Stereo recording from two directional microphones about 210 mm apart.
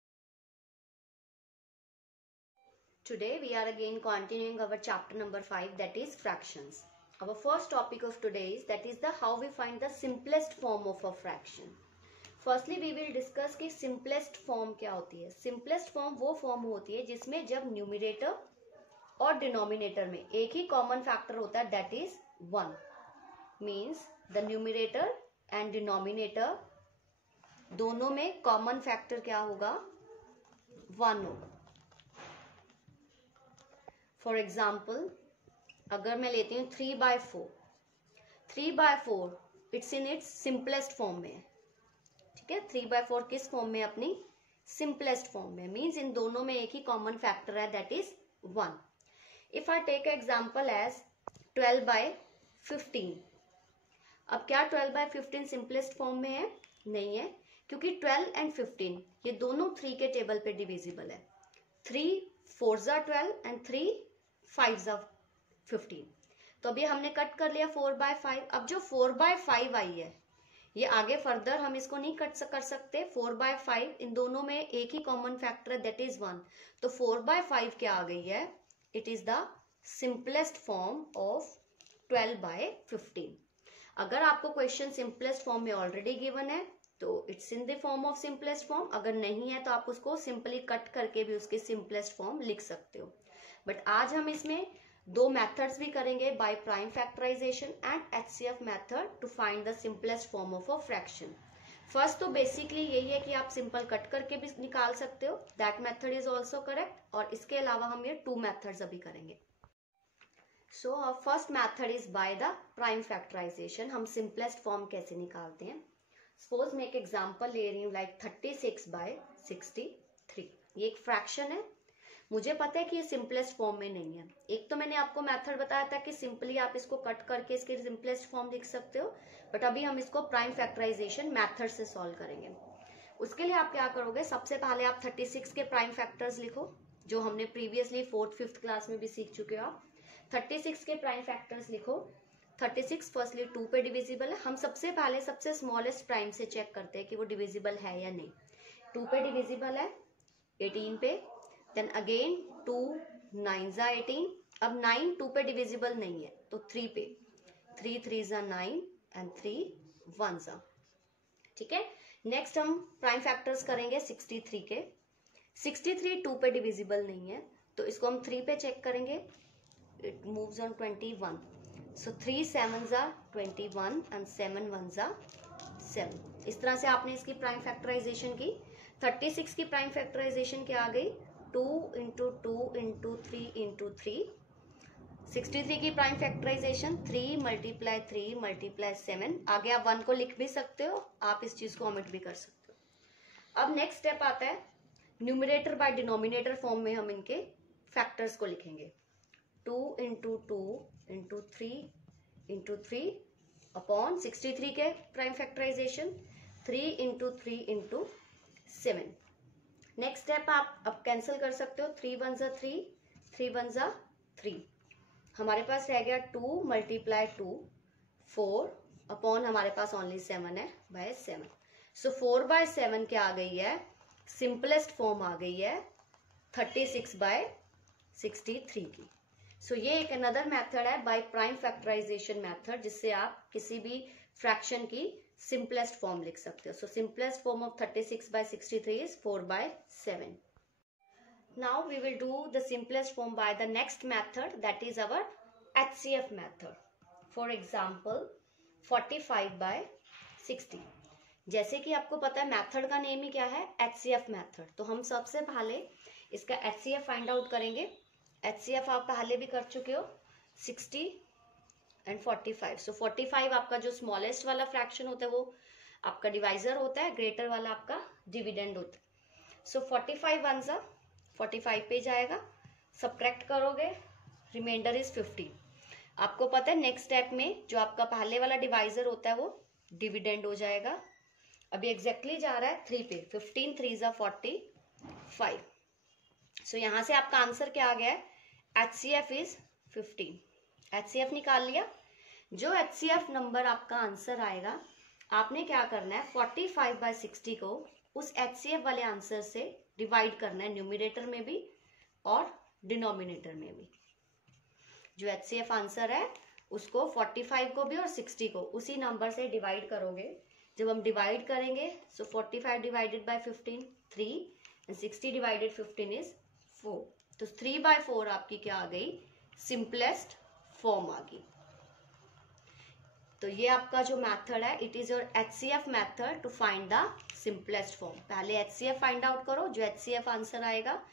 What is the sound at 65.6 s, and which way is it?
A woman's voice, 55° left (ahead or behind).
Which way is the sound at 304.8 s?
55° left (ahead or behind).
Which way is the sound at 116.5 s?
55° left (ahead or behind).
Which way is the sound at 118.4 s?
55° left (ahead or behind).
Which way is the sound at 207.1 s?
50° left (ahead or behind).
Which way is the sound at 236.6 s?
55° left (ahead or behind).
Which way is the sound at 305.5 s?
55° left (ahead or behind).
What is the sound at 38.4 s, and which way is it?
A woman's voice, 55° left (ahead or behind).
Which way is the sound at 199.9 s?
50° left (ahead or behind).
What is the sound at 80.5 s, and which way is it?
Speech, 50° left (ahead or behind).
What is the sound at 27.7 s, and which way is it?
A woman's voice, 50° left (ahead or behind).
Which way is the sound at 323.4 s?
55° left (ahead or behind).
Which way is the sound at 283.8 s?
50° left (ahead or behind).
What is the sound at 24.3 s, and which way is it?
A woman's voice, 50° left (ahead or behind).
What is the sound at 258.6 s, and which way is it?
A woman's voice, 50° left (ahead or behind).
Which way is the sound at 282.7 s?
50° left (ahead or behind).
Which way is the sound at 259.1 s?
30° left (ahead or behind).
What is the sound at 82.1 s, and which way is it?
Speech, 55° left (ahead or behind).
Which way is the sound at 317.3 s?
55° left (ahead or behind).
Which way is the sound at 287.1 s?
50° left (ahead or behind).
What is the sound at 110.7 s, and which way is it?
A woman's voice, 60° left (ahead or behind).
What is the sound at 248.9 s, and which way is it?
A woman's voice, 50° left (ahead or behind).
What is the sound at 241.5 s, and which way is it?
A woman's voice, 55° left (ahead or behind).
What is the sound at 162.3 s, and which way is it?
A woman's voice, 50° left (ahead or behind).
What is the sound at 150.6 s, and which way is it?
A woman's voice, 55° left (ahead or behind).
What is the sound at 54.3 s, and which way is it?
A woman's voice, 55° left (ahead or behind).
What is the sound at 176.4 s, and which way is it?
A woman's voice, 50° left (ahead or behind).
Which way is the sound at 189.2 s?
50° left (ahead or behind).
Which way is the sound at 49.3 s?
50° left (ahead or behind).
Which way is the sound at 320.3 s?
55° left (ahead or behind).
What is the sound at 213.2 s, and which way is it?
A woman's voice, 55° left (ahead or behind).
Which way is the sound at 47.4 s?
55° left (ahead or behind).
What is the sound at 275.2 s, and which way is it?
A woman's voice, 50° left (ahead or behind).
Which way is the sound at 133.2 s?
60° left (ahead or behind).